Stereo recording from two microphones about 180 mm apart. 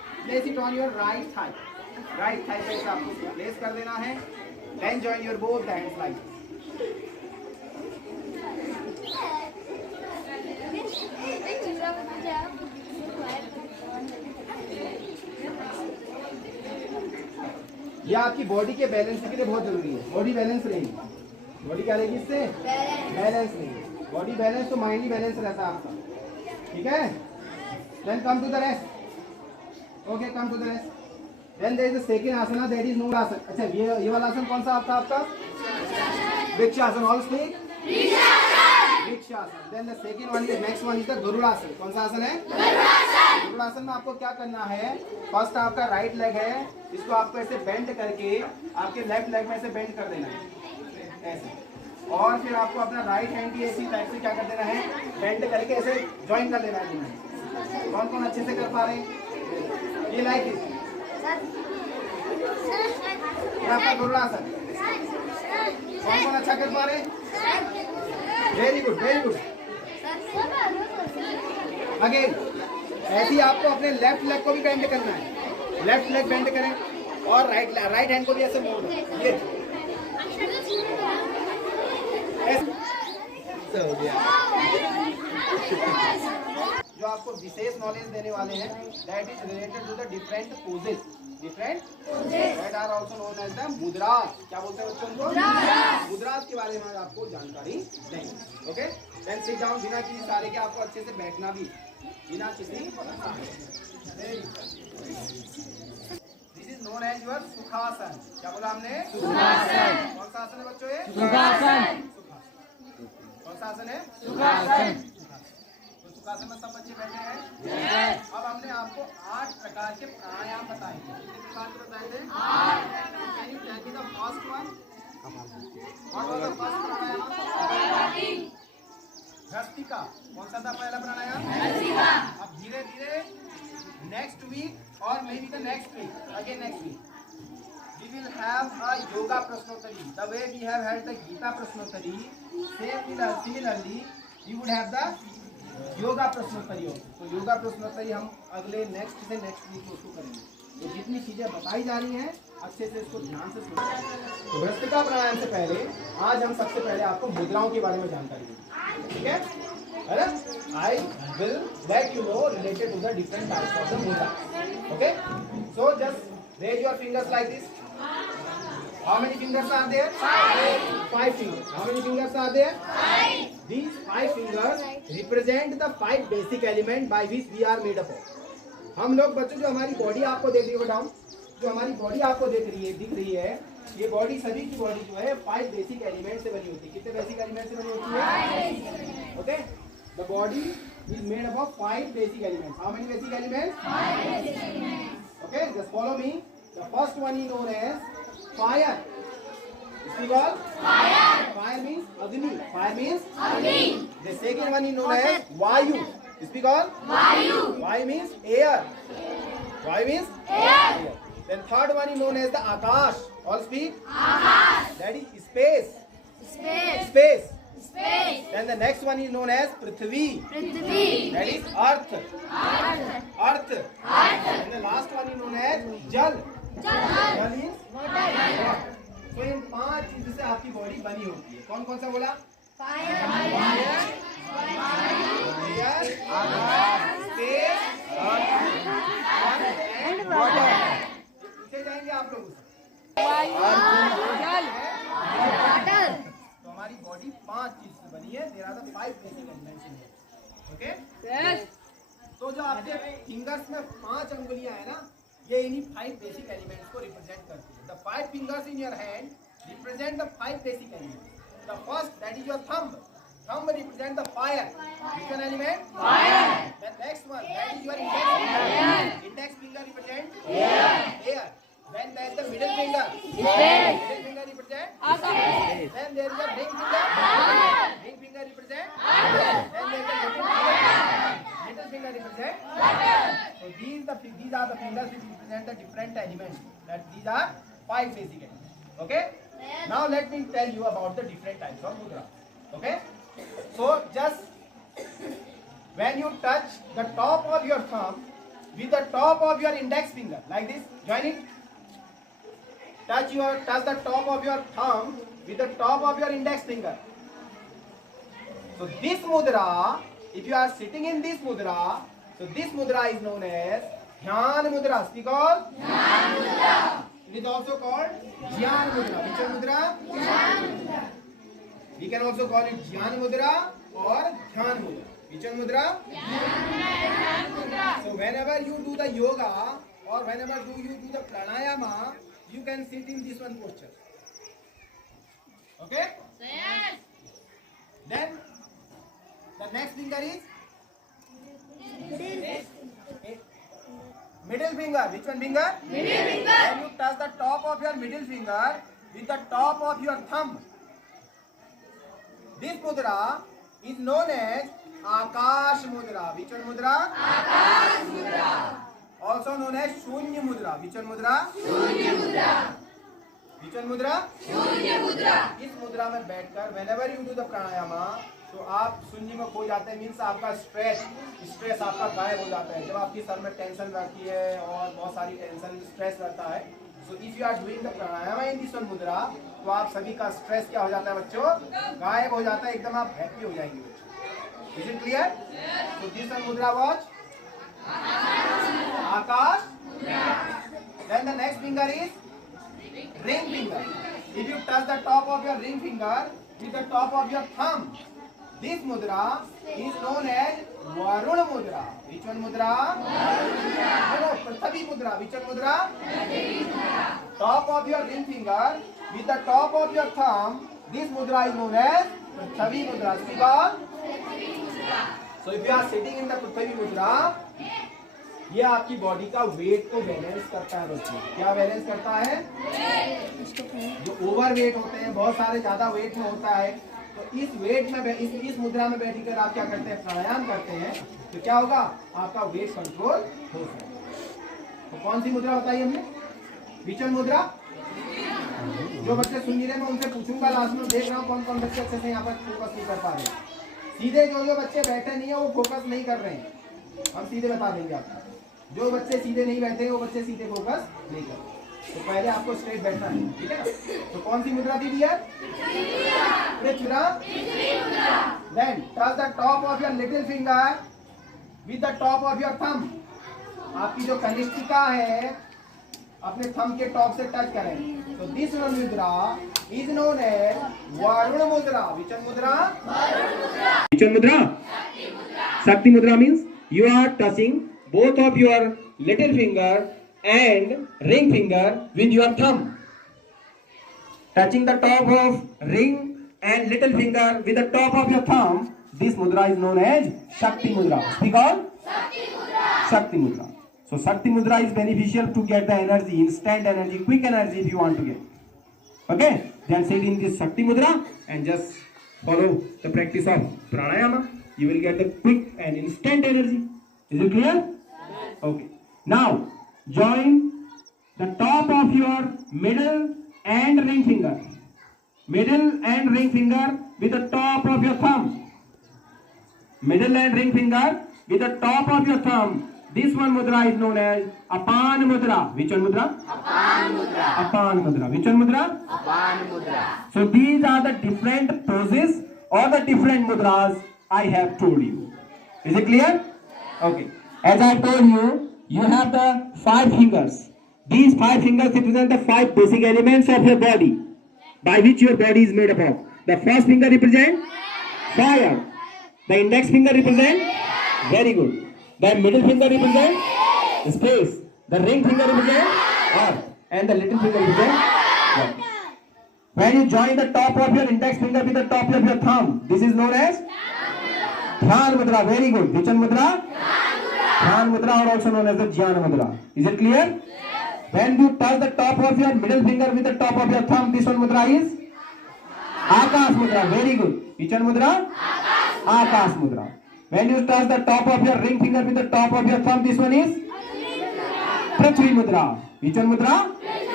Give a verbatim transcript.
Place it on your right thigh. Right thigh पे आपको place कर देना है. Then join your both hands like this. ये आपकी बॉडी के बैलेंस के लिए बहुत जरूरी है. बॉडी बैलेंस रहेगी. बॉडी क्या रहेगी इससे? बैलेंस नहीं. बॉडी बैलेंस तो माइंड ही बैलेंस रहता है आपका. ठीक है? Then come to the rest. Okay, come to the rest. Then there is the second asana, that is Nurasana. अच्छा ये ये वाला आसन कौन सा आपका आपका? Vrikshasana. All speak. Vrikshasana. Vrikshasana. Then the second one is next one is the Garudasana. कौन सा आसन है? Garudasana. Garudasana में आपको क्या करना है? फर्स्ट आपका राइट लेग है, इसको आपको ऐसे बेंड करके आपके लेफ्ट लेग में ऐसे बेंड कर देना है ऐसे, और फिर आपको अपना राइट हैंड की ऐसी टाइप से क्या कर देना है? बेंड करके ऐसे ज्वाइन कर देना है. कौन कौन अच्छे से कर पा रहे हैं? ये लाइक इट. ये आपका गुरुदासन. कौन कौन अच्छा कर पा रहे हैं? Very good, very good. Again ऐसे ही आपको अपने लेफ्ट लेग को भी बेंड करना है. लेफ्ट लेग बेंड करें और राइट राइट हैंड को भी ऐसे मोड़ दें. ये जो आपको विशेष नॉलेज देने वाले हैं, that is related to the different poses. Different that are also known as the मुद्रास. क्या बोलते हैं बच्चों को? मुद्रास के बारे में आपको जानकारी देंगे. Okay, then sit down. बिना किसी सारे के आपको अच्छे से बैठना भी, बिना किसी. This is known as your सुखासन. क्या बोला हमने? सुखासन. कौन सा आसन है बच्चों? ये सुखासन. कौन सा आसन है? सुखासन. सुखासन में सब बच्चे बैठे हैं. अब हमने आपको आठ प्रकार के प्राणायाम बताए. कितने प्रकार के बताए थे? आठ. Can you tell me the first one? What was the first प्राणायाम? भस्त्रिका. कौन सा था पहला प्राणायाम? भस्त्रिका. अब धीरे धीरे नेक्स्ट वीक और may be the next week, again next week we will have a yoga prashnotari. The way we have had the Gita prashnotari, similarly we would have the yoga प्रश्नोत्तरी. तो योगा प्रश्नोत्तरी हम अगले नेक्स्ट से नेक्स्ट वीक उसको करेंगे. तो जितनी चीजें बताई जा रही हैं अच्छे से इसको ध्यान से सुनो. तो भस्त्रिका प्राणायाम से पहले आज हम सबसे पहले आपको मुद्राओं के बारे में जानकारी देंगे. ठीक है? अरे I will let you know related to the different types of the मुद्रा. Okay, so just Raise your fingers like this. How many fingers are there? Five. Five fingers. How many fingers are there? Five. These five fingers represent the five basic elements by which we are made up of. हम लोग बच्चों जो हमारी body आपको देख रही है बताओ, जो हमारी बॉडी आपको देख रही है दिख रही है, ये बॉडी सभी की बॉडी जो है फाइव बेसिक एलिमेंट से बनी होती है. कितने बेसिक एलिमेंट से बनी होती है? Okay, the body is made up of five basic elements. How many basic elements? Five basic elements. Okay, just follow me. The first one is known as fire. It's called fire. Fire means agni. Fire means agni. The second one is known as vayu. It's called vayu. Vayu means air. Vayu means air. Then third one is known as the akash. All speak akash. That is space. Space. Space. Space. Then the next one is known as prithvi. Prithvi. That is earth. Earth. Earth. Earth. And the last one is known as jal. जल is water. तो इन पांच चीजों से आपकी body बनी होती है. कौन कौन सा बोला? Fire, space and water. पूछे जाएंगे आप लोगों से. जल, वाटर. तो हमारी बॉडी पांच चीज से बनी है. There are the five basic elements in it. Okay, तो जो आपके फिंगर्स में पांच अंगुलियां है ना, ये इन्हीं फाइव बेसिक एलिमेंट्स को रिप्रेजेंट करती है. The five fingers in your hand represent the five basic elements. The first that is your thumb. Thumb represent the fire. Which one element? Fire. The next one that is your index finger. Index finger represent air. Air. Then there is the middle finger. Space. Middle finger represent space. Then there is the ring finger. Fire. Ring finger represent water. Then there is the little finger. Little finger represent water. So these the these are the fingers which represent the different elements. That these are five basic elements. Okay. Yes. Now let me tell you about the different types of mudra. Okay. So just when you touch the top of your thumb with the top of your index finger like this, join it. touch your touch the top of your thumb with the top of your index finger. So this mudra, if you are sitting in this mudra, so this mudra is known as Dhyan mudra. Speak all. Dhyan mudra. It is also called Jnana mudra. Which mudra? Jnana mudra. We can also call it Jnana mudra or Dhyan mudra. Which mudra? Jnana mudra. So whenever you do the yoga or whenever do you do the pranayama, you can sit in this one posture. Okay? Yes. Then the next finger is middle finger. Which one finger? Middle finger. When you touch the top of your middle finger with the top of your thumb. This mudra is known as Akash mudra. Which one mudra? Akash mudra. Also known as Shunya mudra. Which one mudra? Shunya mudra. Which one mudra? Shunya mudra. इस मुद्रा में बैठकर whenever you do the pranayama, तो आप शून्य में खो जाते हैं, मीन्स आपका स्ट्रेस स्ट्रेस आपका गायब हो जाता है. जब आपकी सर में टेंशन रहती है और बहुत सारी टेंशन स्ट्रेस रहता है, so if you are doing the pranayama in this one मुद्रा, तो आप सभी का स्ट्रेस क्या हो जाता है बच्चों? गायब हो जाता है, एकदम आप हैप्पी हो जाएंगे बच्चों. Is it clear? So this one मुद्रा was Akash. Then the next finger is ring finger. If you touch the top of your ring finger with the top of your thumb, this mudra is known as Varun mudra. Which one mudra? No, no, Prithvi mudra. Which one mudra? Top of your ring finger with the top of your thumb. This mudra is known as Prithvi mudra. Speak all. So if you are sitting in the Prithvi mudra, ये आपकी body का wait को balance करता है बच्चों. क्या balance करता है? जो ओवर वेट होते हैं, बहुत सारे ज्यादा वेट में होता है, तो इस वेट में इस, इस मुद्रा में बैठकर आप क्या करते हैं? प्राणायाम करते हैं, तो क्या होगा? आपका वेट कंट्रोल हो सकता है. तो कौन सी मुद्रा बताई हमने? विचन मुद्रा. जो बच्चे सुन रहे मैं उनसे पूछूंगा लास्ट में. देख रहा हूँ कौन कौन बच्चे अच्छे से यहाँ पर फोकस नहीं कर पा रहे. सीधे जो जो बच्चे बैठे नहीं है वो फोकस नहीं कर रहे हैं, हम सीधे बता देंगे आपको. जो बच्चे सीधे नहीं बैठे वो बच्चे सीधे फोकस नहीं करते. तो पहले आपको स्ट्रेट बैठना है, ठीक है ना? तो कौन सी मुद्रा दी है? पृथ्वी. Then touch the top of your little finger with the top of your thumb. आपकी जो कनिष्ठिका है अपने थंब के टॉप से टच करें. तो दिस वन मुद्रा इज नोन एज वरुण मुद्रा. विचन मुद्रा? विचन मुद्रा? शक्ति मुद्रा means you are touching both of your little finger and ring finger with your thumb. Touching the top of ring and little finger with the top of your thumb, this mudra is known as Shakti mudra. Speak all. Shakti mudra. Shakti mudra. So Shakti mudra is beneficial to get the energy, instant energy, quick energy if you want to get. Okay? Then sit in this Shakti mudra and just follow the practice of pranayama. You will get the quick and instant energy. Is it clear? Okay. Now join the top of your middle and ring finger, middle and ring finger with the top of your thumb, middle and ring finger with the top of your thumb. This one mudra is known as Apan mudra. Which one mudra? Apan mudra. Apan mudra. Which one mudra? Apan mudra. So these are the different poses or the different mudras I have told you. Is it clear? Okay. As I told you, you have the five fingers. These five fingers represent the five basic elements of your body, by which your body is made up of. The first finger represents fire. The index finger represents very good. The middle finger represents space. The ring finger represents earth, and the little finger represents water. When you join the top of your index finger with the top of your thumb, this is known as Dhyan mudra. Very good. Which one mudra? Dhyan mudra, or also known as the Jnana mudra. Is it clear? Yes. When you touch the top of your middle finger with the top of your thumb, this one mudra is Akash mudra. Very good. Which one mudra? Akash mudra. Akash mudra. When you touch the top of your ring finger with the top of your thumb, this one is Prithvi mudra. Which one mudra?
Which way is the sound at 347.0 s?
Centre (ahead or behind).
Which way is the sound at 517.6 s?
15° left (ahead or behind).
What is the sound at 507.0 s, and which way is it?
A man's voice, 10° left (ahead or behind).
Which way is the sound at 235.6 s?
45° right (ahead or behind).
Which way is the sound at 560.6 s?
15° left (ahead or behind).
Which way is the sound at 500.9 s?
55° left (ahead or behind).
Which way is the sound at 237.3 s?
40° right (ahead or behind).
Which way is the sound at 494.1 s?
45° left (ahead or behind).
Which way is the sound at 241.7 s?
40° right (ahead or behind).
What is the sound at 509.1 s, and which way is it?
A man's voice, 15° left (ahead or behind).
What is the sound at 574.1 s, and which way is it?
A man's voice, 25° left (ahead or behind).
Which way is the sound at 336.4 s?
45° right (ahead or behind).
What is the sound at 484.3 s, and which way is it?
A woman's voice, 60° left (ahead or behind).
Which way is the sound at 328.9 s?
65° left (ahead or behind).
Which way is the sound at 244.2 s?
Centre (ahead or behind).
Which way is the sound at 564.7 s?
20° left (ahead or behind).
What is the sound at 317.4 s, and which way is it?
A man's voice, 45° left (ahead or behind).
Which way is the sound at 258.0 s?
10° right (ahead or behind).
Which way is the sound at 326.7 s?
Centre (ahead or behind).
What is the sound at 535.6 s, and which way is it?
A man's voice, 20° left (ahead or behind).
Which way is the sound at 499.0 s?
20° left (ahead or behind).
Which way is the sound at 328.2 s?
65° left (ahead or behind).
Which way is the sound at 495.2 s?
25° left (ahead or behind).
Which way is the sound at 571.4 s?
50° left (ahead or behind).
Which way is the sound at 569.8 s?
50° left (ahead or behind).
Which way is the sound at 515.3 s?
15° left (ahead or behind).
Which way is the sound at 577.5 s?
25° left (ahead or behind).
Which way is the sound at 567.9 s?
50° left (ahead or behind).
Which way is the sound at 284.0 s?
10° left (ahead or behind).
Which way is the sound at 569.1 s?
30° left (ahead or behind).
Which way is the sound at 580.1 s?
25° left (ahead or behind).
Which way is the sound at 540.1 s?
35° left (ahead or behind).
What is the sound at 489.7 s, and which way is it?
A woman's voice, 50° left (ahead or behind).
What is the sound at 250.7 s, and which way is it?
Speech, 50° left (ahead or behind).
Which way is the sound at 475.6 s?
60° left (ahead or behind).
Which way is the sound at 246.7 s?
5° left (ahead or behind).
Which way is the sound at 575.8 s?
25° left (ahead or behind).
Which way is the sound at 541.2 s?
65° left (ahead or behind).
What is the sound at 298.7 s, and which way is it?
A man's voice, centre (ahead or behind).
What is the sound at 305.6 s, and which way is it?
A woman's voice, centre (ahead or behind).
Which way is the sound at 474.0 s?
60° left (ahead or behind).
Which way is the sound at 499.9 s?
40° left (ahead or behind).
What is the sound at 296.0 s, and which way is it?
A man's voice, centre (ahead or behind).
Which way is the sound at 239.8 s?
35° right (ahead or behind).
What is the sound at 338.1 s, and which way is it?
Speech, 40° left (ahead or behind).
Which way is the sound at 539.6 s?
60° left (ahead or behind).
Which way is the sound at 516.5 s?
15° left (ahead or behind).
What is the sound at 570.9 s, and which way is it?
A man's voice, 25° left (ahead or behind).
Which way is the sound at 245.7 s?
50° right (ahead or behind).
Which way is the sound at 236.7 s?
25° right (ahead or behind).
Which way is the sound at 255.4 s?
10° left (ahead or behind).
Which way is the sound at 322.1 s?
60° left (ahead or behind).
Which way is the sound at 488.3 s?
25° left (ahead or behind).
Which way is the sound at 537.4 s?
30° left (ahead or behind).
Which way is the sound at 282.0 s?
10° left (ahead or behind).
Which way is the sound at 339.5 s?
25° left (ahead or behind).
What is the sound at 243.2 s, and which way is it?
Children playing, centre (ahead or behind).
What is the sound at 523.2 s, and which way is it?
Speech, 10° left (ahead or behind).